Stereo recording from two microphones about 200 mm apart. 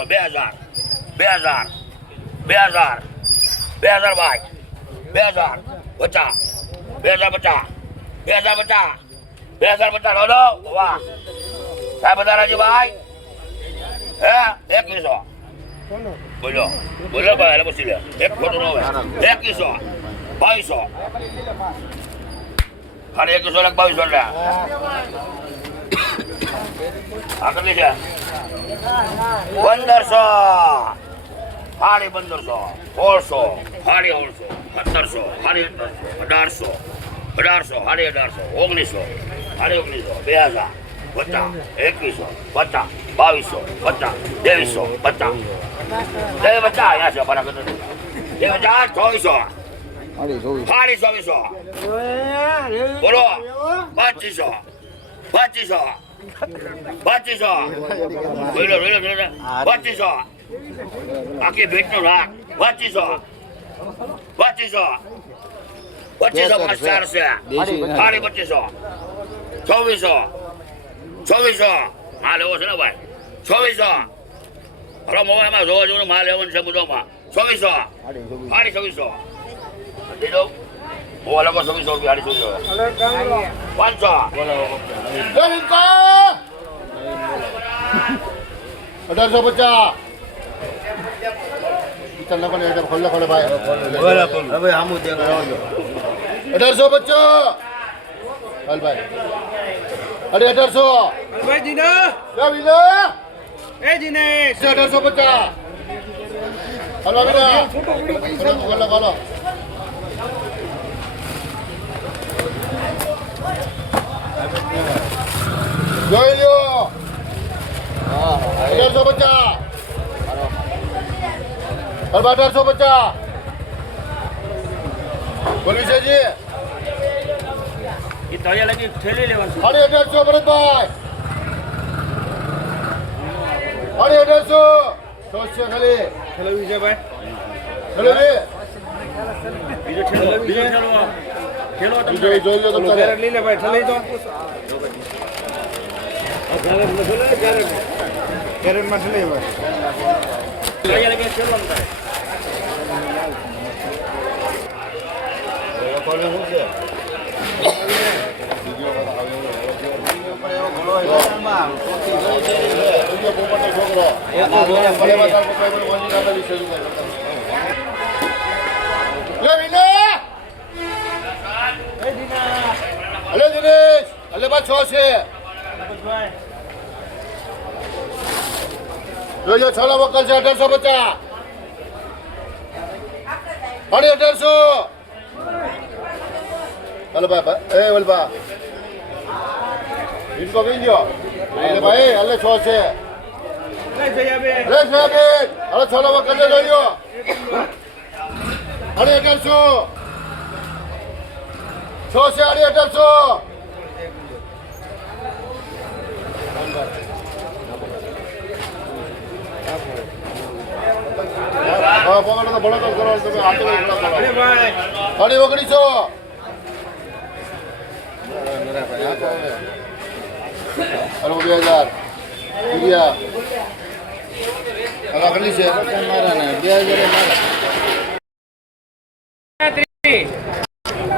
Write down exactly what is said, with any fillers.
બે હજાર બે હજાર બે હજાર બે હજાર બાવીસ બે હજાર પચાસ બે હજાર પચાસ બે હજાર પચાસ બે હજાર પચાસ લો વાહ સાહેબ બધા રાજુભાઈ હે એકવીસો બોલો બોલો ભાઈ એટલે પૂછી લે એક ખોટું ન હોય એકવીસો બાવીસો ખાલી એકવીસો લાખ બાવીસો લે આ કેટલી છે પંદરસો સાડી પંદરસો સોળસો સાડી સોળસો સત્તરસો સાડી સત્તરસો અઢારસો અઢારસો સાડી અઢારસો ઓગણીસો સાડી ઓગણીસો બે હજાર પચાસ એકવીસો પચાસ બાવીસો પચાસ ત્રેવીસો પચાસ બે પચાસ અહીંયા છે બરાબર બે હજાર ચોવીસો સાડી ચોવીસો બોલો પચીસો પચીસો પચીસો પચીસો આખી ભેટ નું રાખ પચીસો પચીસો પચીસો પાંચ ચાર છે સાડી પચીસો ચોવીસો ચોવીસો માલ લેવો છે ને ભાઈ ચોવીસો હલો મોબાઈલમાં જોવા જોવું માલ લેવાનું છે મુદ્દોમાં ચોવીસો સાડી ચોવીસો દીધો હું લોકો ચોવીસો રૂપિયા સાડી ચોવીસો પાંચસો અઢારસો પચાસ ખોલે ખોલે ભાઈ અઢારસો પચાસ હાલ ભાઈ અરે અઢારસો અઢારસો પચાસ હલો બોલો બોલો જોઈ લ્યો અઢારસો પચાસ અઢારસો પચાસ બોલી છે જી એ તળિયા લગી ઠેલી લેવાનું સાડી અઢારસો ભરતભાઈ સાડી અઢારસો સોચશે ખાલી ખેલવી છે ભાઈ ખેલવી બીજો ખેલો બીજો ખેલો ખેલો તમે જોઈ લો તમે ક્યારેક લઈને ભાઈ ઠેલી તો ક્યારેક ને બોલે ક્યારેક ક્યારેક માં ઠેલી ભાઈ તળિયા લગી ખેલવાનું થાય કોને શું છે જોજો છોલા વકલ છે અઢારસો પચાસ સાડી અઢારસો હલો ભાઈ એ વલભા ઇનકો કહી દો એટલે ભાઈ હલે છો છે હલો છોલો વખત જોઈ અઢી અઢારસો છો છે અઢી અઢારસો હા પકડો તો ભલો કરો તમે આટો અઢી ઓગણીસો હલો બે હજાર રૂપિયા કેટલી છે મારા ને બે હજાર મારા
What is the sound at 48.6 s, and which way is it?
Speech, 60° left (ahead or behind).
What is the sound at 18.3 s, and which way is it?
A man's voice, 25° left (ahead or behind).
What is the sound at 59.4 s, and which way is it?
A man's voice, 20° left (ahead or behind).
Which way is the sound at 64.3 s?
45° left (ahead or behind).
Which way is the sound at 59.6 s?
40° left (ahead or behind).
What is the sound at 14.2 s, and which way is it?
Speech, 15° left (ahead or behind).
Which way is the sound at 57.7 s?
20° left (ahead or behind).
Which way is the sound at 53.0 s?
55° left (ahead or behind).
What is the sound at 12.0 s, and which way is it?
Speech, 15° left (ahead or behind).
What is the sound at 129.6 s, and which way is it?
A man's voice, 30° left (ahead or behind).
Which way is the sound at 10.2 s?
10° left (ahead or behind).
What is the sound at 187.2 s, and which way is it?
A man's voice, 25° left (ahead or behind).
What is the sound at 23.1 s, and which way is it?
A man's voice, 15° right (ahead or behind).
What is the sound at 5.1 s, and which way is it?
A man's voice, 20° left (ahead or behind).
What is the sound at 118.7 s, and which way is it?
A man's voice, 40° left (ahead or behind).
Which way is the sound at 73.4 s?
55° left (ahead or behind).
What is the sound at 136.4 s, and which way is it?
A man's voice, 30° right (ahead or behind).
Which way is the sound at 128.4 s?
60° left (ahead or behind).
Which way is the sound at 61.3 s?
45° left (ahead or behind).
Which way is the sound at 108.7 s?
40° left (ahead or behind).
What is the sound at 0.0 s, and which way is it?
A man's voice, 35° left (ahead or behind).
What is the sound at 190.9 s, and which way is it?
Speech, 35° left (ahead or behind).